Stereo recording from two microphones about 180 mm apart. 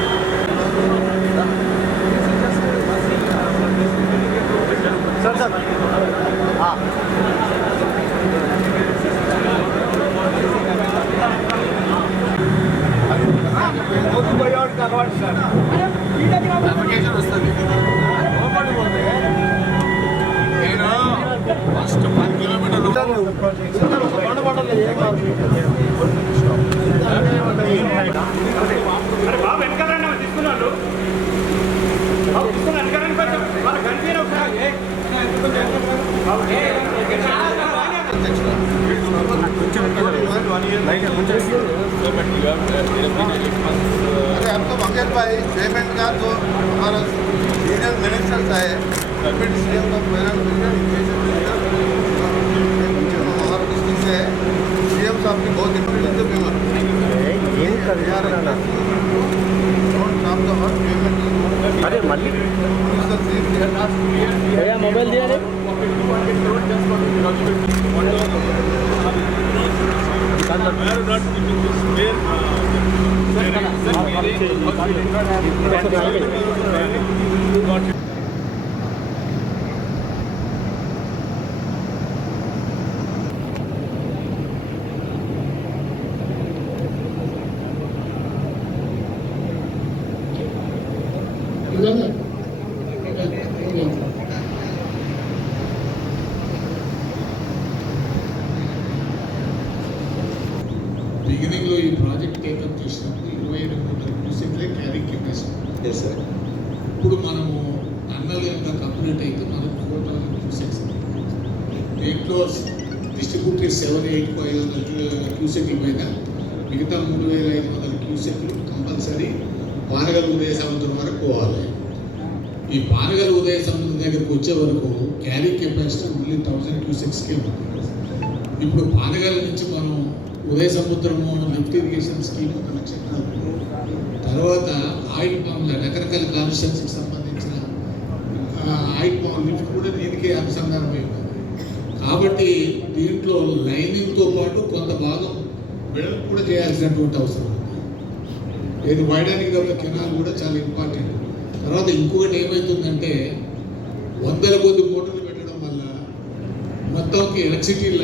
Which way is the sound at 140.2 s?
60° left (ahead or behind).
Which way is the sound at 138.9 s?
65° left (ahead or behind).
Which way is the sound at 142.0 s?
60° left (ahead or behind).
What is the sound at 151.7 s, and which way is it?
Speech, 60° left (ahead or behind).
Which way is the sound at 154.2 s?
60° left (ahead or behind).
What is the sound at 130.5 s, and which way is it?
A man's voice, 60° left (ahead or behind).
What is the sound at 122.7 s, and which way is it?
A man's voice, 65° left (ahead or behind).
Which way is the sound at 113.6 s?
65° left (ahead or behind).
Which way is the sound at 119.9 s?
60° left (ahead or behind).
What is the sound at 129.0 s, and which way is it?
A man's voice, 60° left (ahead or behind).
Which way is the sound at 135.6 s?
60° left (ahead or behind).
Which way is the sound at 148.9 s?
60° left (ahead or behind).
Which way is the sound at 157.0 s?
60° left (ahead or behind).